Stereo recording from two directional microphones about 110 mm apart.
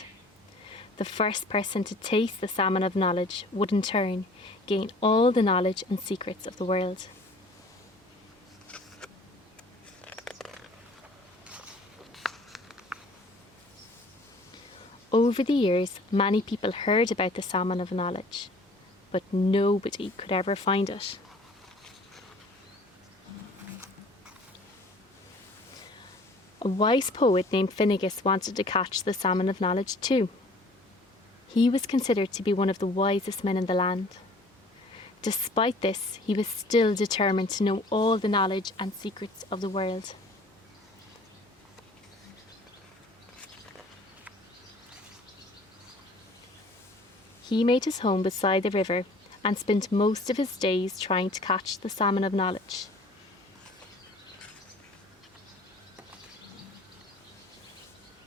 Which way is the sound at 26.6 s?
45° left (ahead or behind).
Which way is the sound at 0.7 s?
55° left (ahead or behind).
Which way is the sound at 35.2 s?
40° left (ahead or behind).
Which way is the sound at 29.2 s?
60° left (ahead or behind).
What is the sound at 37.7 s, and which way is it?
Speech, 50° left (ahead or behind).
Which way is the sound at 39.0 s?
45° left (ahead or behind).